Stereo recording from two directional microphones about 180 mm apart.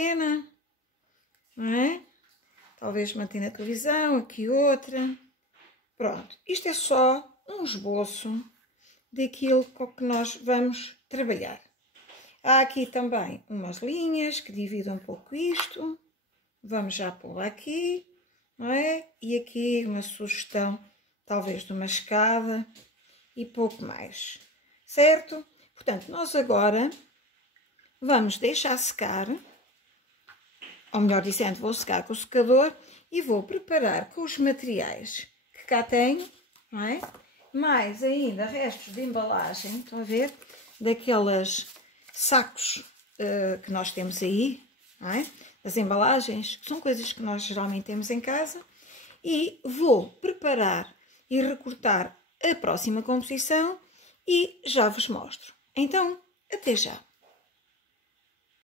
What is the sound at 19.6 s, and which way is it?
Speech, 45° left (ahead or behind).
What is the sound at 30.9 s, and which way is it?
Speech, 35° left (ahead or behind).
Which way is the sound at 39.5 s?
60° left (ahead or behind).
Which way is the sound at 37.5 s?
65° left (ahead or behind).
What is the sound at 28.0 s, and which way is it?
Speech, 35° left (ahead or behind).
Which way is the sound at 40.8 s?
30° left (ahead or behind).